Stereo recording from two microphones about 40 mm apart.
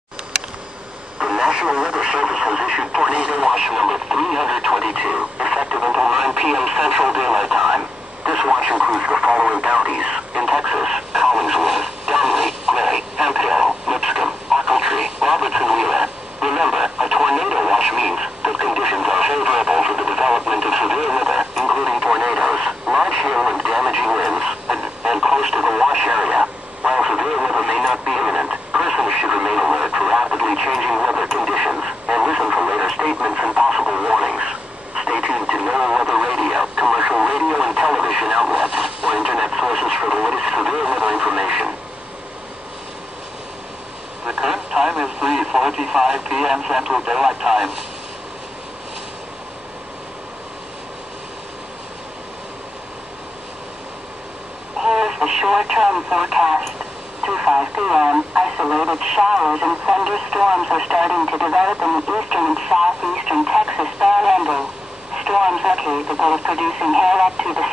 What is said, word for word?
The National Weather Service has issued tornado watch number three hundred twenty-two, effective until nine p m Central Daylight Time. This watch includes the following counties: in Texas, Collingswood, Dunley, Gray, Hemphill, Lipscomb, Ochiltree, Robertson, Wheeler. Remember, a tornado watch means that conditions are favorable for the development of severe weather, including tornadoes, large hail and damaging winds, and, and close to the watch area. While severe weather may not be imminent, persons should remain alert for rapidly changing weather conditions, and listen for later statements and possible warnings. Stay tuned to NOAA Weather Radio, commercial radio and television outlets, or internet sources for the latest severe weather information. The current time is three forty-five p m Central Daylight Time. Here's the short-term forecast. Through five p m, isolated showers and thunderstorms are starting to develop in the eastern and southeastern Texas Panhandle. Storms are capable of producing hail up to the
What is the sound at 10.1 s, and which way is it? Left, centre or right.
Radio, centre.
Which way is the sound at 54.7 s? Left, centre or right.
Centre.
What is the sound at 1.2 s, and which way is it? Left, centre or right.
Speech, right.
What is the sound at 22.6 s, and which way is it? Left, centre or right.
Radio, right.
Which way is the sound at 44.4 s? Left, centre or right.
Centre.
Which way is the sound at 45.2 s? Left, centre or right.
Centre.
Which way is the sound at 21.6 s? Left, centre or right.
Centre.